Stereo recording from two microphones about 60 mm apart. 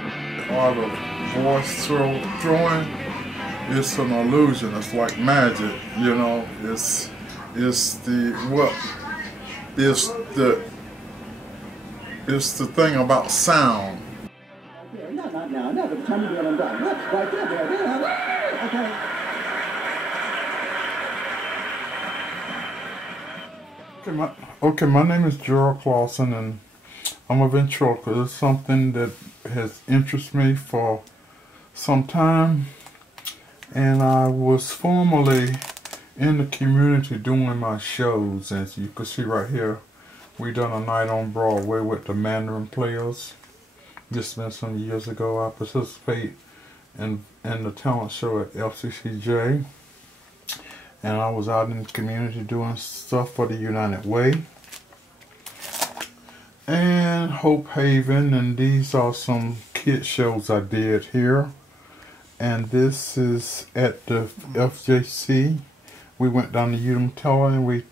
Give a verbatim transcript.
All the voice throw, throwing, it's an illusion. It's like magic, you know. It's it's the what? It's the it's the thing about sound. Okay, not not now. Never time to be undone. Right there, there, there. Okay. Okay, my okay. My name is Gerald Clausen, and I'm a ventriloquist. It's something that has interested me for some time, and I was formerly in the community doing my shows. As you can see right here, we done a night on Broadway with the Mandarin Players. This been some years ago. I participated in in the talent show at F C C J, and I was out in the community doing stuff for the United Way and Hope Haven, and these are some kid shows I did here. And this is at the F J C. We went down to Umatilla and we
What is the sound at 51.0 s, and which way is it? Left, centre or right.
Speech, left.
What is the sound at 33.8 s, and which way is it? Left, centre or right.
Speech, centre.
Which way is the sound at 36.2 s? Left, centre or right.
Left.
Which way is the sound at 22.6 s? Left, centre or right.
Centre.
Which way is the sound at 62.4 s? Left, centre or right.
Left.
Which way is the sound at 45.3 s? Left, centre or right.
Centre.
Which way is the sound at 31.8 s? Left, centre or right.
Left.